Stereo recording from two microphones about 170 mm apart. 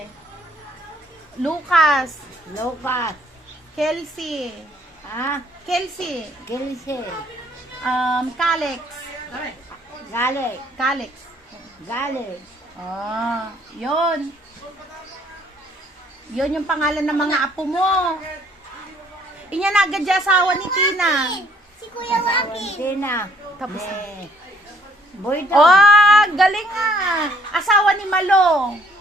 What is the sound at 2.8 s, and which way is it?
Speech, 15° left (ahead or behind).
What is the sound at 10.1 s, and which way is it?
Speech, 15° left (ahead or behind).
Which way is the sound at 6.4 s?
15° left (ahead or behind).